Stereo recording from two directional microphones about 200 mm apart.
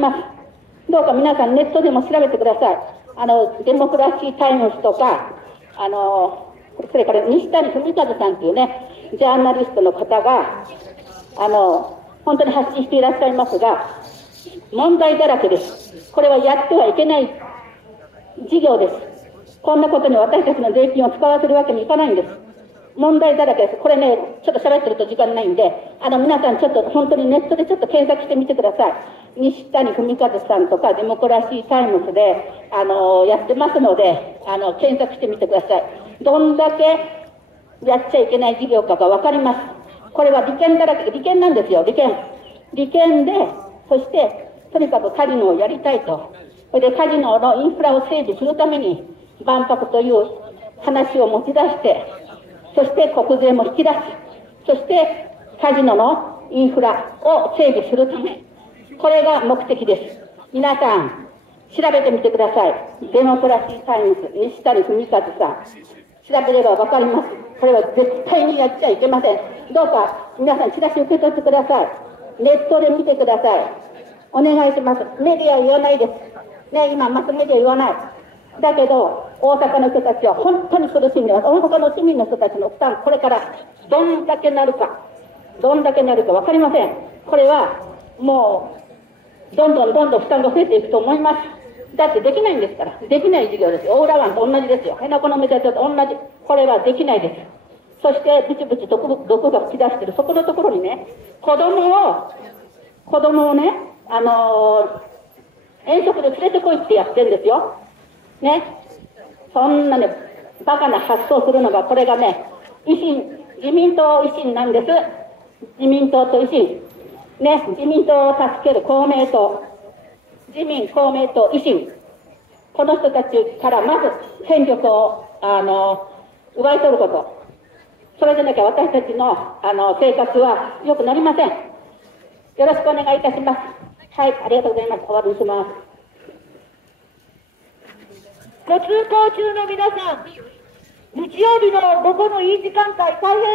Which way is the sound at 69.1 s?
20° left (ahead or behind).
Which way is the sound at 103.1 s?
25° left (ahead or behind).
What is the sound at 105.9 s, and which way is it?
Speech, 25° left (ahead or behind).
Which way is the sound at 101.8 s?
25° left (ahead or behind).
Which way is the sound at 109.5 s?
25° left (ahead or behind).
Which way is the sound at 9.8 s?
15° left (ahead or behind).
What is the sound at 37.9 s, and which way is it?
A woman's voice, 10° left (ahead or behind).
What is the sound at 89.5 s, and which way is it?
A woman's voice, 25° left (ahead or behind).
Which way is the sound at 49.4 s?
10° left (ahead or behind).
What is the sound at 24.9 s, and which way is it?
A woman's voice, 25° right (ahead or behind).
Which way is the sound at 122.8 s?
25° left (ahead or behind).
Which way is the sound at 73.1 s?
15° left (ahead or behind).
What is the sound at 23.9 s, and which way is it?
A woman's voice, 10° left (ahead or behind).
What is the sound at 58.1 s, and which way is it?
A woman's voice, 25° right (ahead or behind).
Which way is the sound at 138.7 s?
10° right (ahead or behind).